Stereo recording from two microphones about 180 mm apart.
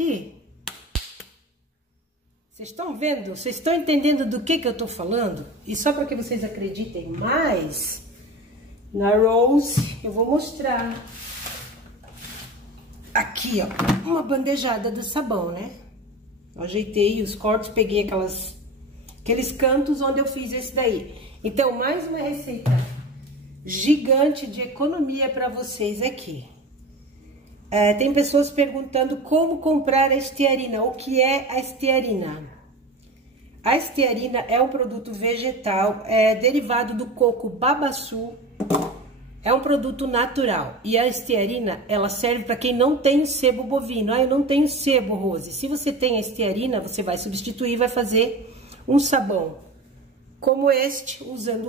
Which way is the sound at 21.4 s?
40° right (ahead or behind).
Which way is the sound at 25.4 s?
30° right (ahead or behind).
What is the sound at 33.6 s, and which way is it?
Speech, 30° right (ahead or behind).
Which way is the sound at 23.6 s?
45° right (ahead or behind).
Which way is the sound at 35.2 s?
35° right (ahead or behind).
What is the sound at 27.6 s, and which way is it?
Speech, 35° right (ahead or behind).